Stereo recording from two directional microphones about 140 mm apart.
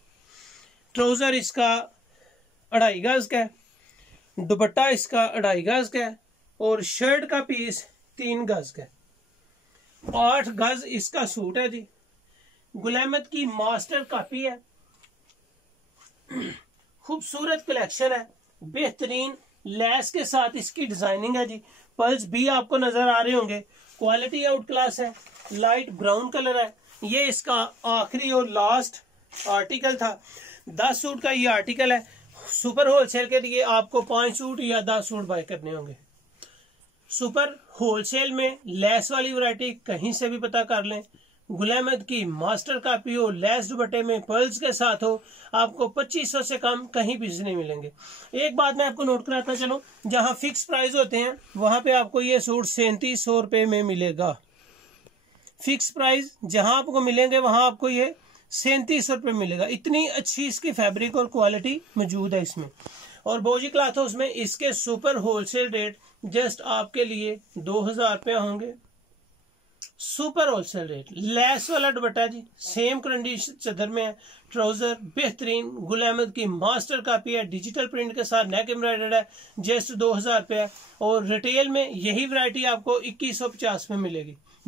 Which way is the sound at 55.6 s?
40° right (ahead or behind).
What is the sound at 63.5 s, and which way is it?
Speech, 45° right (ahead or behind).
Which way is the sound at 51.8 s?
45° right (ahead or behind).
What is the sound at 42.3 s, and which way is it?
Speech, 40° right (ahead or behind).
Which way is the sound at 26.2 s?
30° right (ahead or behind).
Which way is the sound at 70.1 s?
35° right (ahead or behind).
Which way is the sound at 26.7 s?
15° right (ahead or behind).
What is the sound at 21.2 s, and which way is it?
Speech, 20° right (ahead or behind).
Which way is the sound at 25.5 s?
55° right (ahead or behind).